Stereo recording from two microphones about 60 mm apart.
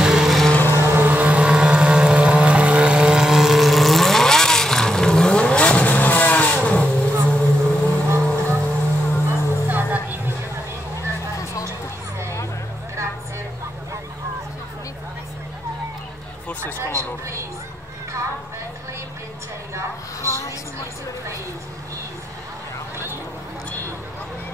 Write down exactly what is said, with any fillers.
Forse escono loro.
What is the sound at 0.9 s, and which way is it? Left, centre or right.
Vehicle, right.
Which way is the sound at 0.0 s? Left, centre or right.
Centre.